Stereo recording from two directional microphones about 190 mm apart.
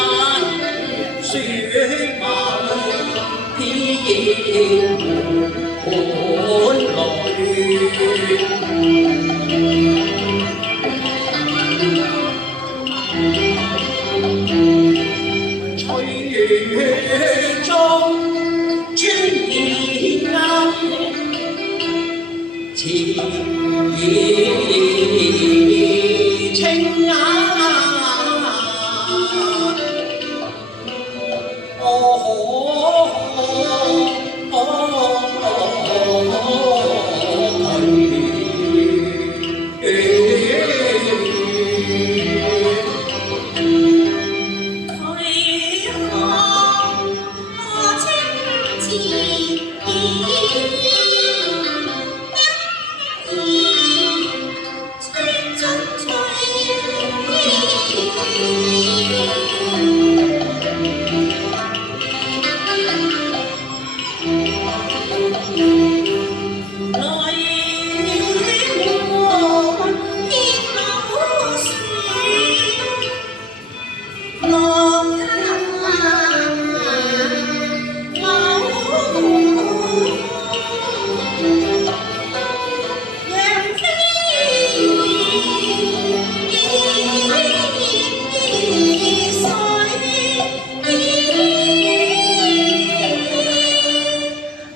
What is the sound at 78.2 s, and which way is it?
Music, 25° left (ahead or behind).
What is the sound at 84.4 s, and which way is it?
Music, centre (ahead or behind).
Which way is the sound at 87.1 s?
25° left (ahead or behind).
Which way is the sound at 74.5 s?
25° left (ahead or behind).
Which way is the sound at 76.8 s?
25° left (ahead or behind).